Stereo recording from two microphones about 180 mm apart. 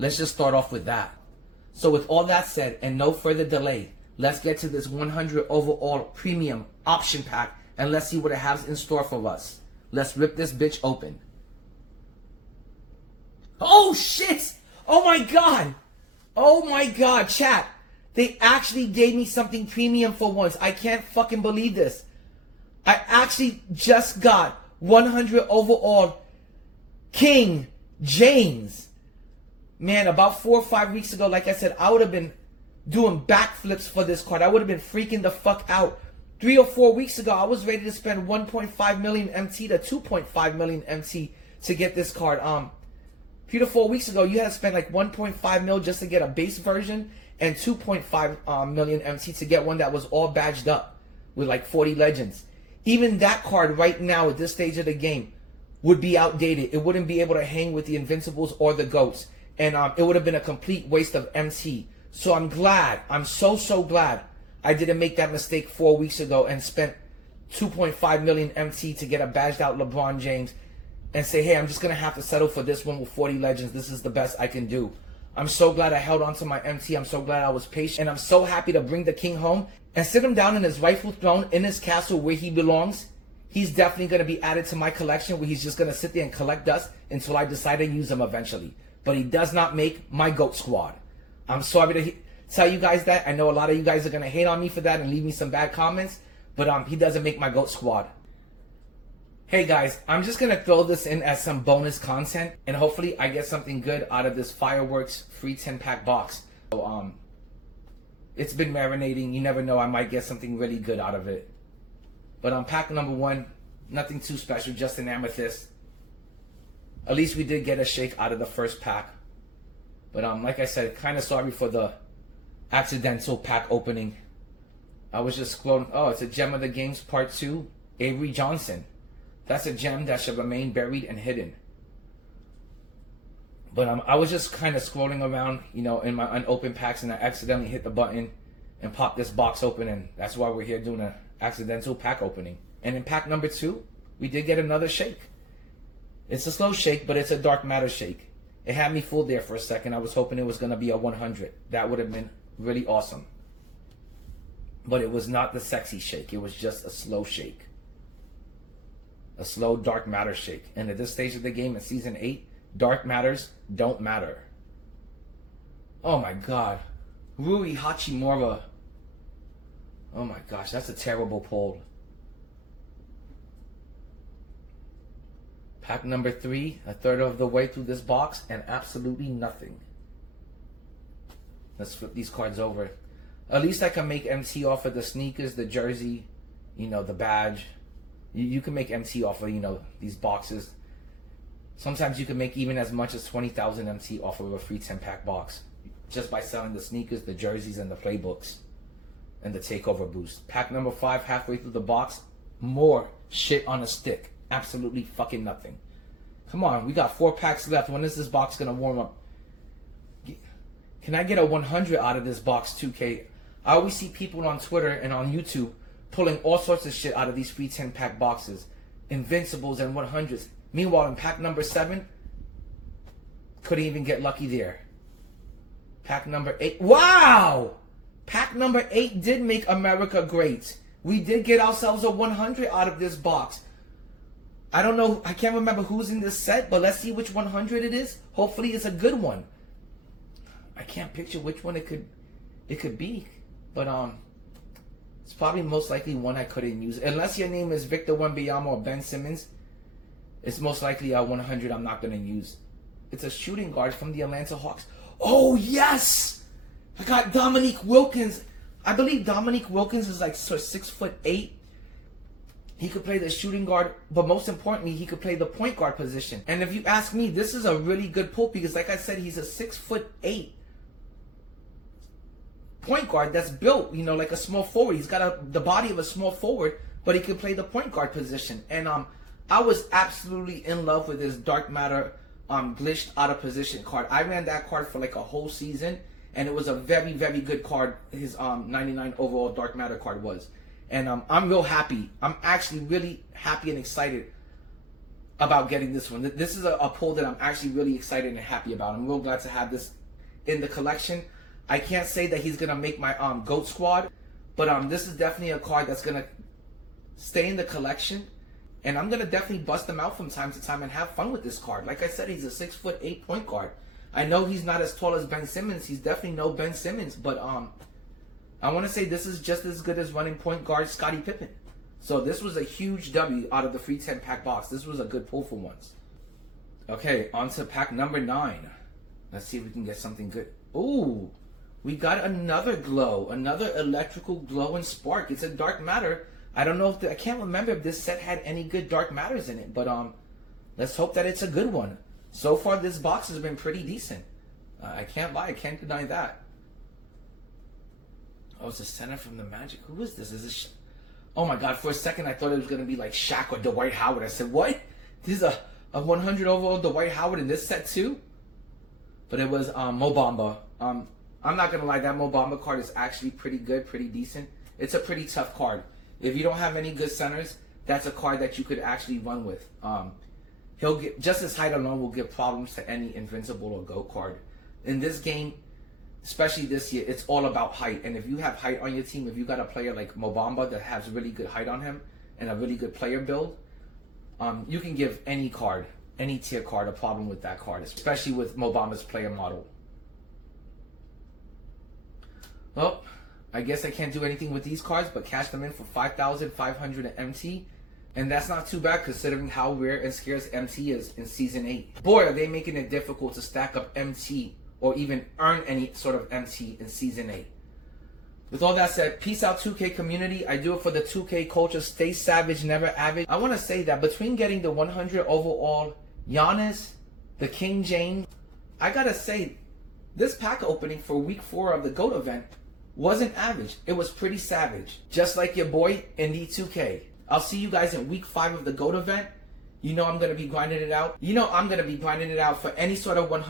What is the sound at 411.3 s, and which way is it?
Speech, 50° left (ahead or behind).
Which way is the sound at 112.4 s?
45° left (ahead or behind).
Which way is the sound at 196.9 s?
50° left (ahead or behind).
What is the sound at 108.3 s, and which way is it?
Speech, 40° left (ahead or behind).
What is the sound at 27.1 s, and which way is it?
Speech, 45° left (ahead or behind).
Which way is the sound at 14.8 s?
45° left (ahead or behind).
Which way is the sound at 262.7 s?
50° left (ahead or behind).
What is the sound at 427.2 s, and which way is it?
Speech, 35° left (ahead or behind).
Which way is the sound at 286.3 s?
40° left (ahead or behind).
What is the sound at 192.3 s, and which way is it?
Speech, 45° left (ahead or behind).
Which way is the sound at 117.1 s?
45° left (ahead or behind).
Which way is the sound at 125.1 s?
50° left (ahead or behind).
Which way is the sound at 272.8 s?
45° left (ahead or behind).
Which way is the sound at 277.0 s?
40° left (ahead or behind).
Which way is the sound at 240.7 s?
45° left (ahead or behind).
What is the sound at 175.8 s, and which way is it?
Speech, 50° left (ahead or behind).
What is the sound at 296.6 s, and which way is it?
Speech, 45° left (ahead or behind).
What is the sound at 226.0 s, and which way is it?
Speech, 50° left (ahead or behind).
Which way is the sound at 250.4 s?
45° left (ahead or behind).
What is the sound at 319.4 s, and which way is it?
Speech, 40° left (ahead or behind).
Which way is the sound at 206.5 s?
35° left (ahead or behind).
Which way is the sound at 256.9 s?
35° left (ahead or behind).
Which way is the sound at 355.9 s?
40° left (ahead or behind).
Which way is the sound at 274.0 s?
45° left (ahead or behind).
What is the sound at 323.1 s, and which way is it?
Speech, 50° left (ahead or behind).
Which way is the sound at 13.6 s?
25° left (ahead or behind).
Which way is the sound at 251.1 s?
45° left (ahead or behind).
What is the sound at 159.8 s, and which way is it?
Speech, 50° left (ahead or behind).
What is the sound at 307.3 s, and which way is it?
Speech, 40° left (ahead or behind).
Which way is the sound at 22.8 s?
45° left (ahead or behind).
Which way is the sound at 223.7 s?
50° left (ahead or behind).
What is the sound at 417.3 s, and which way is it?
Speech, 50° left (ahead or behind).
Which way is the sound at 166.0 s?
40° left (ahead or behind).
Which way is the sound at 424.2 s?
35° left (ahead or behind).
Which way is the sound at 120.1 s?
50° left (ahead or behind).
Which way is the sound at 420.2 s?
35° left (ahead or behind).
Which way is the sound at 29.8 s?
40° left (ahead or behind).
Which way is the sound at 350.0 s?
35° left (ahead or behind).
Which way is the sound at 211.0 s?
40° left (ahead or behind).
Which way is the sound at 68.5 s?
45° left (ahead or behind).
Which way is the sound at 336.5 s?
45° left (ahead or behind).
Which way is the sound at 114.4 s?
55° left (ahead or behind).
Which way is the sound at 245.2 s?
50° left (ahead or behind).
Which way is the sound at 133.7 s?
40° left (ahead or behind).